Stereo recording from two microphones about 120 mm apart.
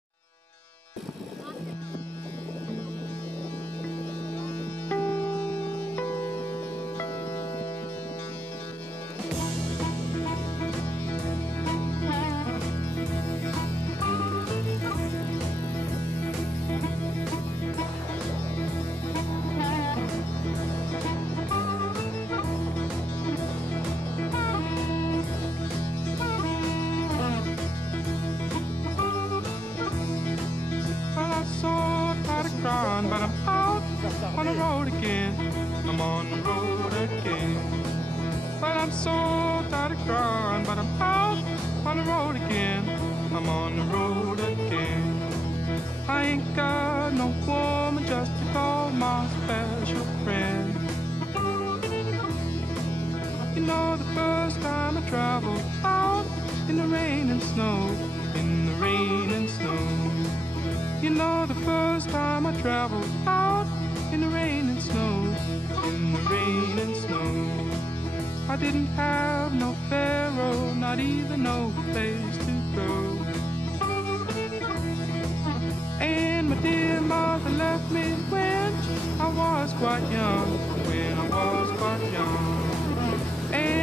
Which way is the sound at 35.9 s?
10° left (ahead or behind).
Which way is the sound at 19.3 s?
25° left (ahead or behind).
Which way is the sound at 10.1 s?
25° left (ahead or behind).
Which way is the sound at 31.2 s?
10° left (ahead or behind).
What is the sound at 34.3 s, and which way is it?
Speech, 10° left (ahead or behind).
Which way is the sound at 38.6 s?
10° left (ahead or behind).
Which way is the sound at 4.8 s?
15° left (ahead or behind).